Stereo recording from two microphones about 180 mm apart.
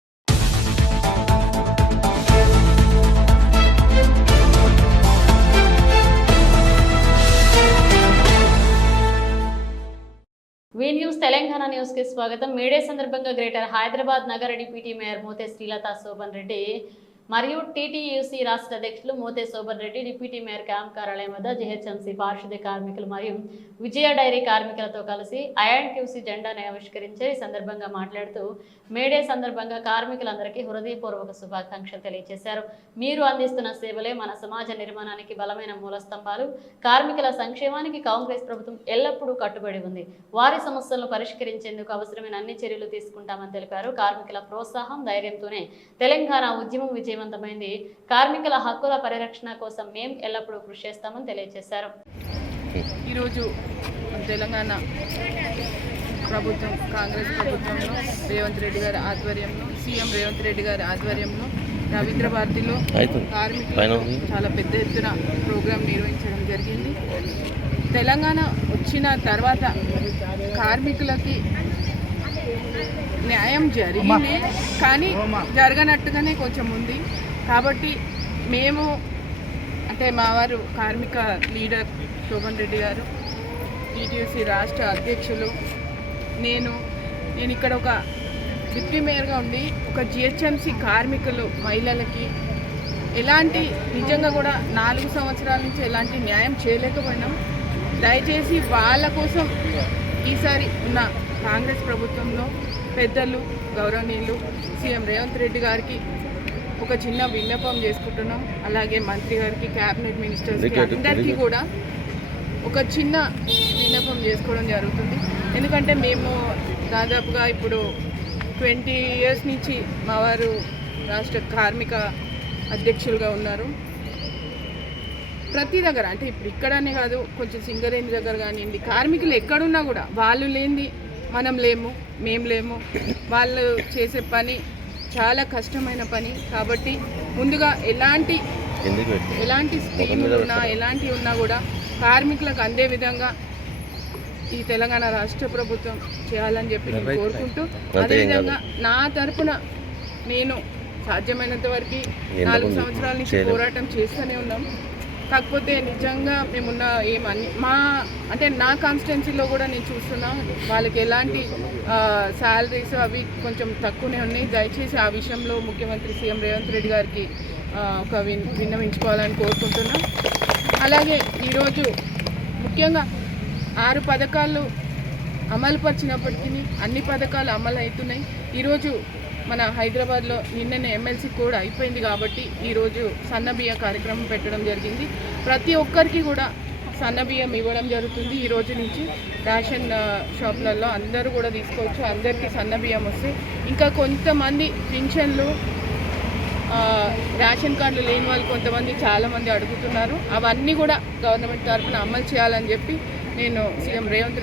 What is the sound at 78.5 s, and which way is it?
Speech, 25° right (ahead or behind).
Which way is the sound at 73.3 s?
25° right (ahead or behind).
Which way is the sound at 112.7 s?
25° right (ahead or behind).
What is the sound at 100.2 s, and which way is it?
Speech, 25° right (ahead or behind).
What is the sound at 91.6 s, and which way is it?
Speech, 25° right (ahead or behind).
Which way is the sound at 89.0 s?
25° right (ahead or behind).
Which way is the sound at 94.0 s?
25° right (ahead or behind).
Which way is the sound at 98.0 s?
25° right (ahead or behind).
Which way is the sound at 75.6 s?
25° right (ahead or behind).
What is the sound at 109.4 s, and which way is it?
Speech, 25° right (ahead or behind).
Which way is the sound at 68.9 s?
25° right (ahead or behind).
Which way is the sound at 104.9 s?
25° right (ahead or behind).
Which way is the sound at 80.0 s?
30° right (ahead or behind).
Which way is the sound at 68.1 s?
25° right (ahead or behind).